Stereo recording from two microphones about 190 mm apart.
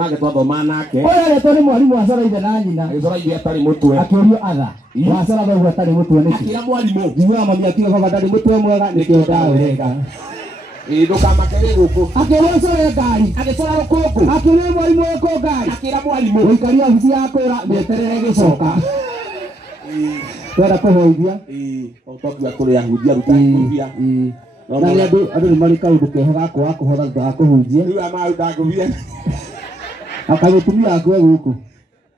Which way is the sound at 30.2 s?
40° right (ahead or behind).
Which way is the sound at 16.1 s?
35° right (ahead or behind).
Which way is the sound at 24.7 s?
20° right (ahead or behind).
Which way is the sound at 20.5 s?
35° right (ahead or behind).